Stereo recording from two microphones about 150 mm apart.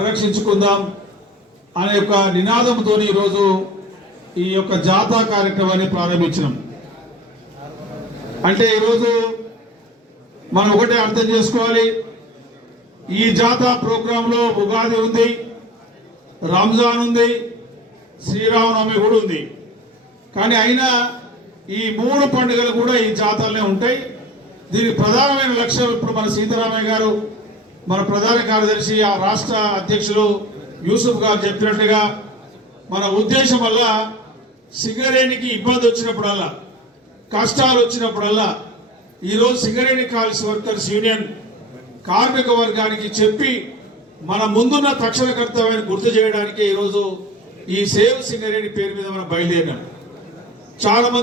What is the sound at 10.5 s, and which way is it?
A man's voice, 30° right (ahead or behind).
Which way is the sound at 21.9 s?
35° right (ahead or behind).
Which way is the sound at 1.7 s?
35° right (ahead or behind).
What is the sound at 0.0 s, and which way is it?
A man's voice, 35° right (ahead or behind).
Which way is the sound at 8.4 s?
30° right (ahead or behind).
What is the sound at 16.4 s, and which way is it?
A man's voice, 30° right (ahead or behind).